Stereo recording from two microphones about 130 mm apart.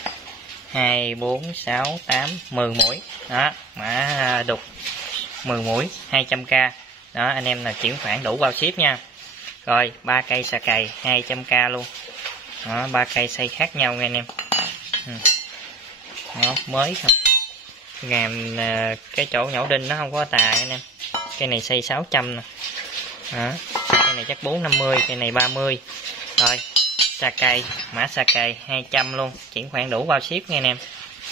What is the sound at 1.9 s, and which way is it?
Speech, centre (ahead or behind).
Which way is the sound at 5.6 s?
10° right (ahead or behind).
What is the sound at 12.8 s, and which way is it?
Speech, 5° left (ahead or behind).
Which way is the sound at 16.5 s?
10° left (ahead or behind).